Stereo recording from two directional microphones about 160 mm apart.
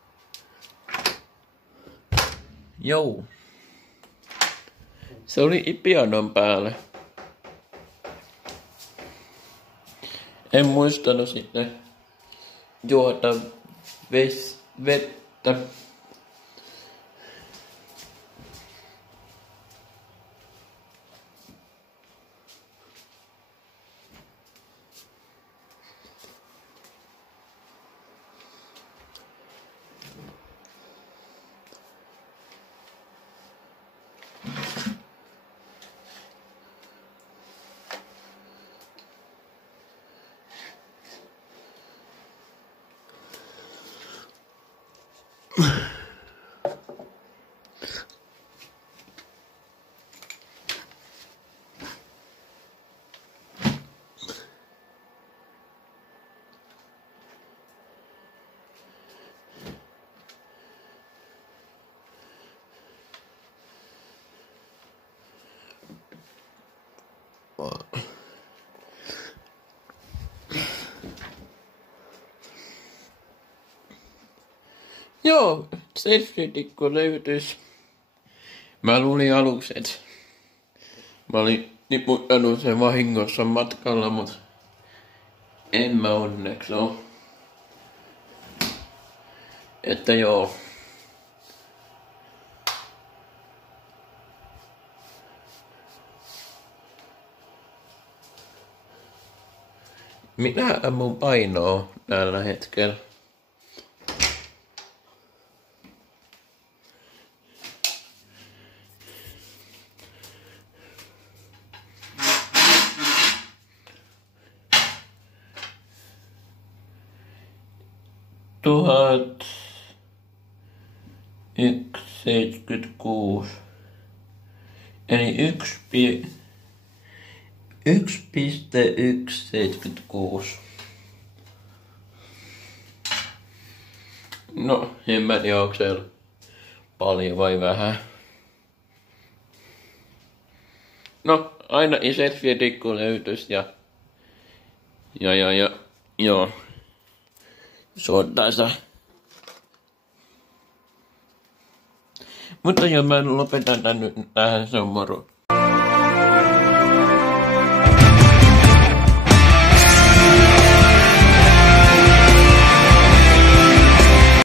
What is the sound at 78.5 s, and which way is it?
Speech, 5° left (ahead or behind).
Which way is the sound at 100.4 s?
15° left (ahead or behind).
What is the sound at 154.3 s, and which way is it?
Speech, 10° left (ahead or behind).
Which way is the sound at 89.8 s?
20° left (ahead or behind).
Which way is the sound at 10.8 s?
25° left (ahead or behind).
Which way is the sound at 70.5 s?
25° left (ahead or behind).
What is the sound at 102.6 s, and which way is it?
Speech, 25° left (ahead or behind).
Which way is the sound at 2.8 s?
15° left (ahead or behind).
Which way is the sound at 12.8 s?
15° left (ahead or behind).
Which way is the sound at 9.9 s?
15° left (ahead or behind).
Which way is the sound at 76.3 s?
30° left (ahead or behind).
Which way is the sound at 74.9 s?
25° left (ahead or behind).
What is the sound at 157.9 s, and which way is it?
Music, centre (ahead or behind).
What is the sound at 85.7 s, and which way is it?
Speech, 5° left (ahead or behind).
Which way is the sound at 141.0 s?
Centre (ahead or behind).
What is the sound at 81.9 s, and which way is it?
A man's voice, 30° left (ahead or behind).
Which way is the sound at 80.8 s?
20° left (ahead or behind).